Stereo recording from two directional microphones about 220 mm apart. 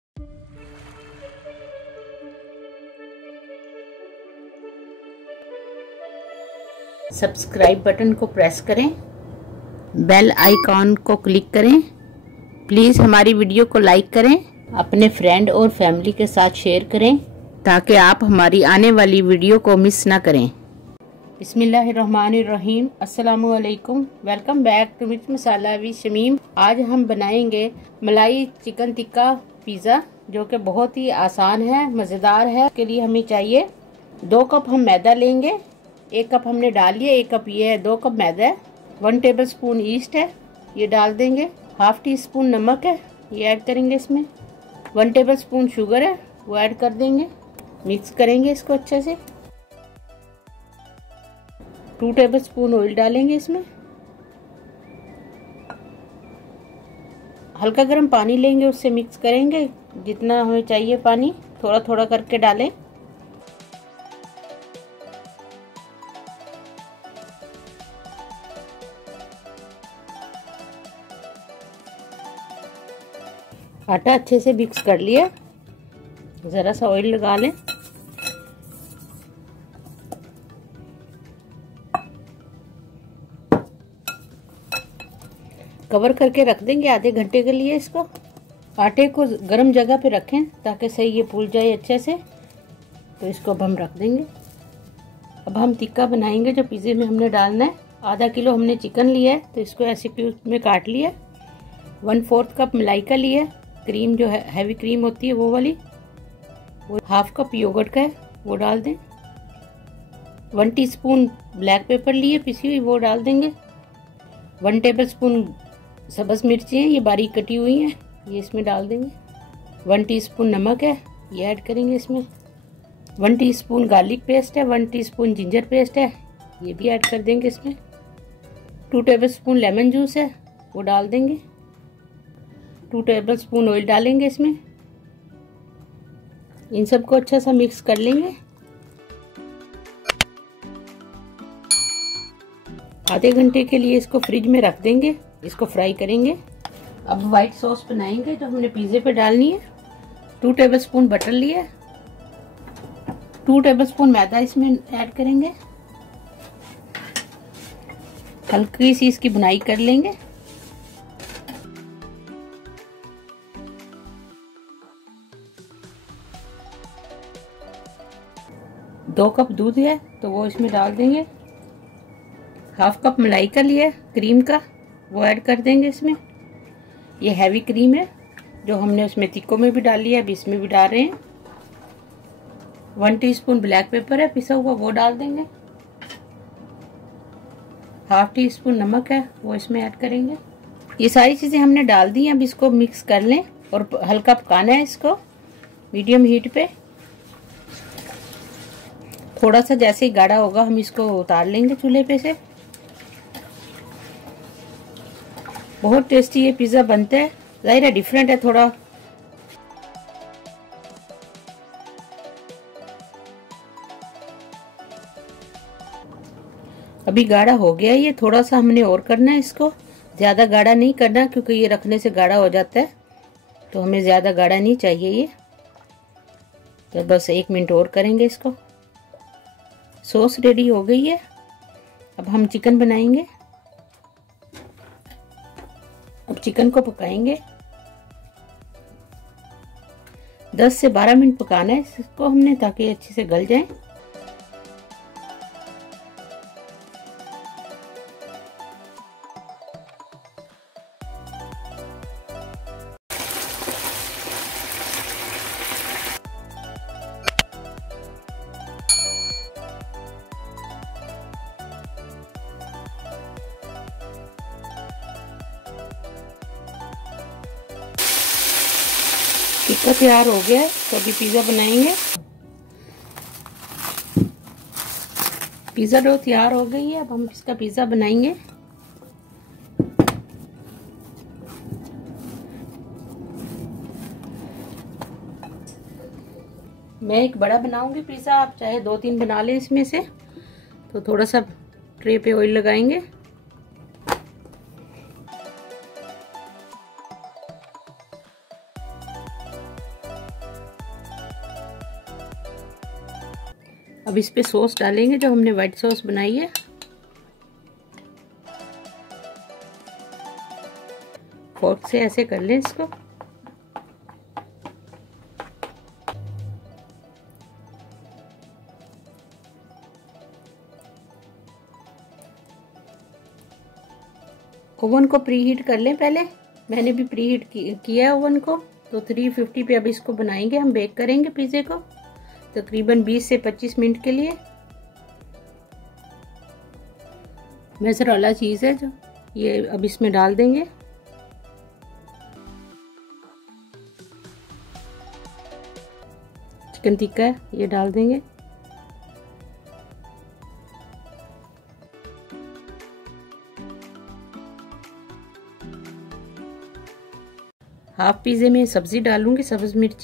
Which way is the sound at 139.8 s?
Centre (ahead or behind).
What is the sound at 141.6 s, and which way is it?
Music, centre (ahead or behind).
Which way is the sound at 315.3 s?
5° left (ahead or behind).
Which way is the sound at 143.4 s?
35° left (ahead or behind).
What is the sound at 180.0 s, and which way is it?
A woman's voice, 45° left (ahead or behind).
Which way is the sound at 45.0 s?
40° left (ahead or behind).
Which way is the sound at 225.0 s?
45° left (ahead or behind).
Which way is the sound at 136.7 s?
30° left (ahead or behind).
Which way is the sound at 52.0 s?
35° left (ahead or behind).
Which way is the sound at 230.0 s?
45° left (ahead or behind).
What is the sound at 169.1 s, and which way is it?
Speech, 45° left (ahead or behind).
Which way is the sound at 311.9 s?
40° left (ahead or behind).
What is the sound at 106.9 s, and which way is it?
Speech, 40° left (ahead or behind).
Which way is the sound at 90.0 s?
35° left (ahead or behind).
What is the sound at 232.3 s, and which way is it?
A woman's voice, 45° left (ahead or behind).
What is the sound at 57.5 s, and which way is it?
A woman's voice, 35° left (ahead or behind).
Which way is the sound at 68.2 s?
Centre (ahead or behind).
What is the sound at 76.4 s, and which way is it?
A woman's voice, 30° left (ahead or behind).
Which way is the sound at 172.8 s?
50° left (ahead or behind).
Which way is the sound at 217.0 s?
45° left (ahead or behind).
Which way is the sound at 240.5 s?
45° left (ahead or behind).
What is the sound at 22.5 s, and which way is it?
A woman's voice, 40° left (ahead or behind).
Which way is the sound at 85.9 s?
30° left (ahead or behind).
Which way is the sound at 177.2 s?
45° left (ahead or behind).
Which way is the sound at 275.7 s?
45° left (ahead or behind).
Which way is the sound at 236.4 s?
45° left (ahead or behind).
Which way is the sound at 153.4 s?
40° left (ahead or behind).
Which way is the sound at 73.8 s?
30° left (ahead or behind).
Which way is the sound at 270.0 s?
40° left (ahead or behind).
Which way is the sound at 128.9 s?
35° left (ahead or behind).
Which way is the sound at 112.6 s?
40° left (ahead or behind).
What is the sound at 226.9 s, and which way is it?
A woman's voice, 45° left (ahead or behind).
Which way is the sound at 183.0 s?
45° left (ahead or behind).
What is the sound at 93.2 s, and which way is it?
Speech, 30° left (ahead or behind).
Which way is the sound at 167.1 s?
Centre (ahead or behind).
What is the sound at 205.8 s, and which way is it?
Speech, 45° left (ahead or behind).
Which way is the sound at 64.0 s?
Centre (ahead or behind).